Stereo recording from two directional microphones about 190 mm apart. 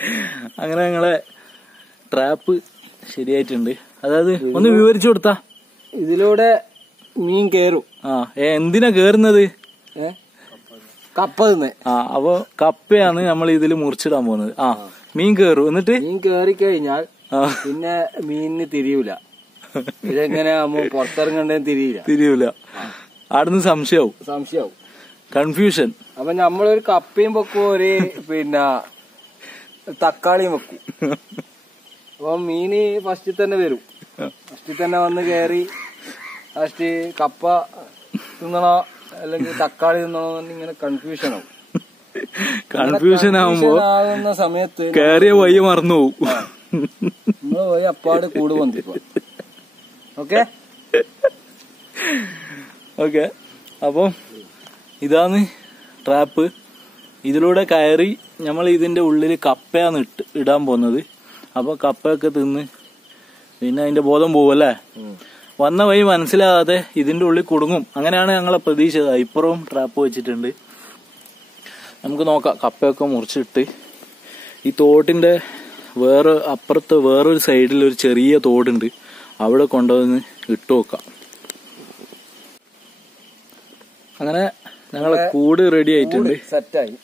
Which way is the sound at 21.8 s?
15° right (ahead or behind).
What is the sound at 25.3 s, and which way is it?
A man's voice, centre (ahead or behind).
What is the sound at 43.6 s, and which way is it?
Speech, 25° right (ahead or behind).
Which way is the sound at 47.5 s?
25° right (ahead or behind).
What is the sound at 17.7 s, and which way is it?
Speech, 15° right (ahead or behind).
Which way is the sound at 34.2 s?
10° left (ahead or behind).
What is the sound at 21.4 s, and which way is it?
Speech, 10° right (ahead or behind).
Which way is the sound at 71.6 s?
Centre (ahead or behind).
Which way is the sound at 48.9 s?
10° left (ahead or behind).